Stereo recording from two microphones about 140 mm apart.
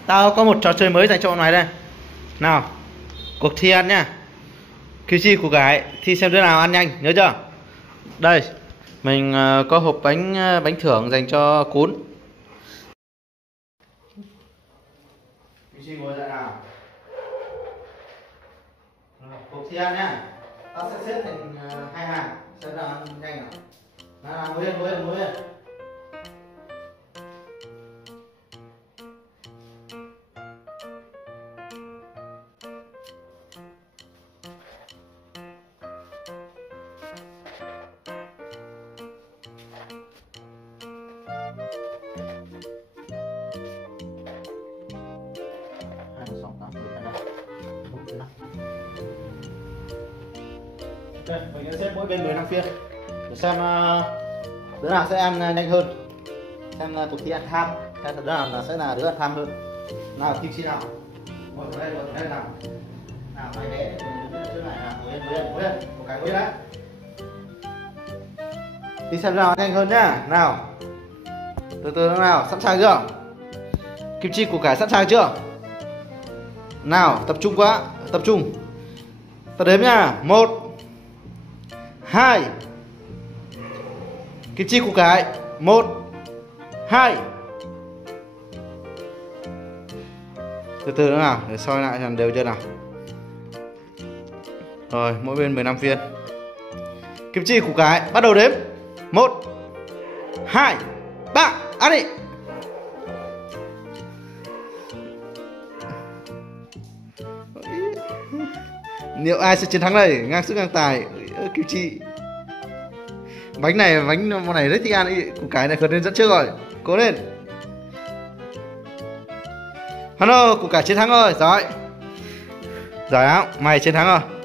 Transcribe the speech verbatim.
Tao có một trò chơi mới dành cho bọn mày đây. Nào, cuộc thi ăn nha. quy giê của gái thi xem đứa nào ăn nhanh, nhớ chưa? Đây, mình có hộp bánh bánh thưởng dành cho Cún. quy giê ngồi dậy nào. Cuộc thi ăn nha. Tao sẽ xếp thành hai hàng xem nào ăn nhanh nào. Nào, ngồi lên, ngồi lên, ngồi lên. Ok, mình sẽ xếp mỗi bên mười lăm phiên để xem uh, đứa nào sẽ ăn uh, nhanh hơn. Xem uh, cuộc thi ăn tham, xem đứa nào là sẽ là đứa ăn tham hơn. Nào, kim chi nào. Ngồi vào đây, ngồi vào đây nào. Nào, mày bé, đứa này nào, ngồi lên, ngồi lên, ngồi lên, một cái ngồi lên đã. Đi xem đứa nào nhanh hơn nhá. Nào, từ từ nào, sẵn sàng chưa? Kim chi củ cải sẵn sàng chưa? Nào, tập trung quá, tập trung. Ta đếm nha. Một, hai. Kim chi củ cải. Một, hai. Từ từ nữa nào, để soi lại làm đều chưa nào. Rồi, mỗi bên mười lăm viên. Kim chi củ cải, bắt đầu đếm. Một, hai, ba, ăn đi. Liệu ai sẽ chiến thắng đây? Ngang sức ngang tài. Kim chi. Bánh này, bánh món này rất thích ăn. Củ cải này vượt lên dẫn trước rồi. Cố lên. Hello, củ cải chiến thắng rồi. Giỏi. Giỏi không? Mày chiến thắng rồi.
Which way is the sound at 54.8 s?
5° right (ahead or behind).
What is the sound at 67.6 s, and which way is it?
Music, centre (ahead or behind).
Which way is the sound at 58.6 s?
30° right (ahead or behind).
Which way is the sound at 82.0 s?
5° left (ahead or behind).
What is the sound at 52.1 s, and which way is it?
A man's voice, 65° right (ahead or behind).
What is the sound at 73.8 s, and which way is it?
Music, centre (ahead or behind).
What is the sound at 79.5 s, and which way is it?
Speech, 5° left (ahead or behind).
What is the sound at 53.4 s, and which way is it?
Music, 45° right (ahead or behind).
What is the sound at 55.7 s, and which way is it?
Speech, 25° right (ahead or behind).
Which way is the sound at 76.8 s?
5° left (ahead or behind).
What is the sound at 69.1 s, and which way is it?
Speech, 10° right (ahead or behind).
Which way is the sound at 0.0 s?
10° left (ahead or behind).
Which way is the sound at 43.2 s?
Centre (ahead or behind).